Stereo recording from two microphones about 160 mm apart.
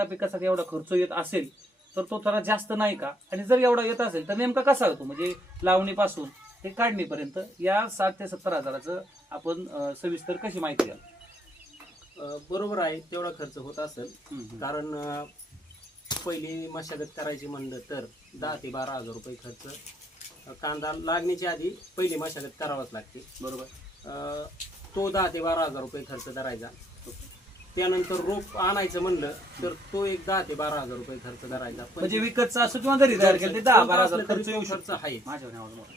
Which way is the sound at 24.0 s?
20° left (ahead or behind).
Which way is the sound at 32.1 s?
20° right (ahead or behind).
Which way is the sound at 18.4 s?
25° left (ahead or behind).